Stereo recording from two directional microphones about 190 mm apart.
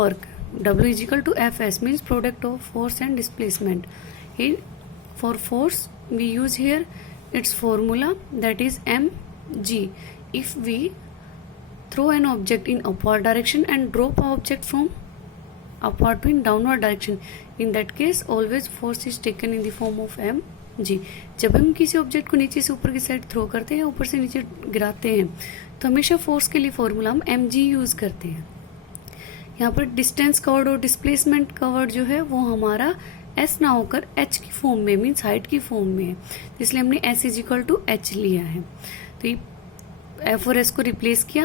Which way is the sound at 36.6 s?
45° left (ahead or behind).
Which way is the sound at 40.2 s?
50° left (ahead or behind).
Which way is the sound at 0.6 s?
50° left (ahead or behind).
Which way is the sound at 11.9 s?
45° left (ahead or behind).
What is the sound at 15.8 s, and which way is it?
A woman's voice, 50° left (ahead or behind).